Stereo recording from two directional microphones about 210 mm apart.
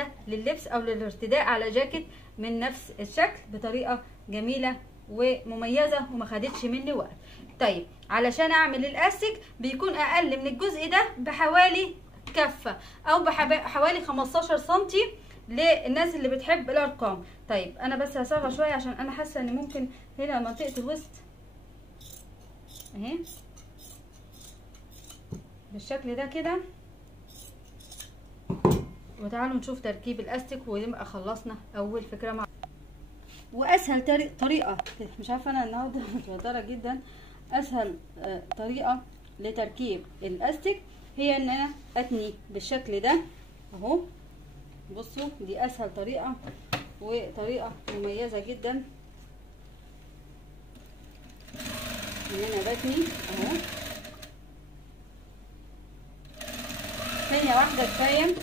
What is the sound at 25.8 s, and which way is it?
Speech, centre (ahead or behind).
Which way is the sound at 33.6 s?
35° right (ahead or behind).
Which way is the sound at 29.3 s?
Centre (ahead or behind).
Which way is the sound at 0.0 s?
5° left (ahead or behind).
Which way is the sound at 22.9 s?
5° left (ahead or behind).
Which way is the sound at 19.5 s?
10° left (ahead or behind).